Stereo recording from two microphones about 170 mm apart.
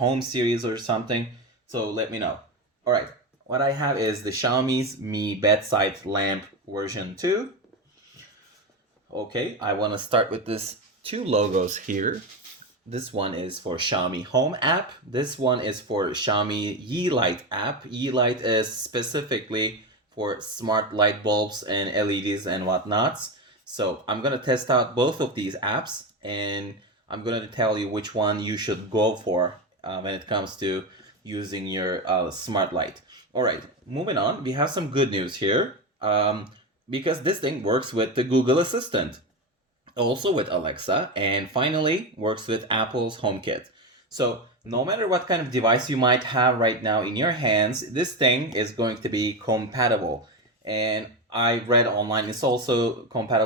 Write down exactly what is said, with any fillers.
home series or something. So let me know. All right, what I have is the Xiaomi's Mi Bedside Lamp version two. Okay, I want to start with this two logos here. This one is for Xiaomi Home app. This one is for Xiaomi Yeelight app. Yeelight is specifically for smart light bulbs and L E Ds and whatnots. So I'm going to test out both of these apps, and I'm going to tell you which one you should go for uh, when it comes to using your uh, smart light. All right, moving on, we have some good news here um, because this thing works with the Google Assistant, also with Alexa, and finally works with Apple's HomeKit. So no matter what kind of device you might have right now in your hands, this thing is going to be compatible. And I read online it's also compatible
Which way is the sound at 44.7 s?
20° right (ahead or behind).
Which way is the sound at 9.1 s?
25° right (ahead or behind).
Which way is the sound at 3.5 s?
20° right (ahead or behind).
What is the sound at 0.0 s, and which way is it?
Speech, 25° right (ahead or behind).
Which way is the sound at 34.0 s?
25° right (ahead or behind).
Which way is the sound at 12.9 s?
35° right (ahead or behind).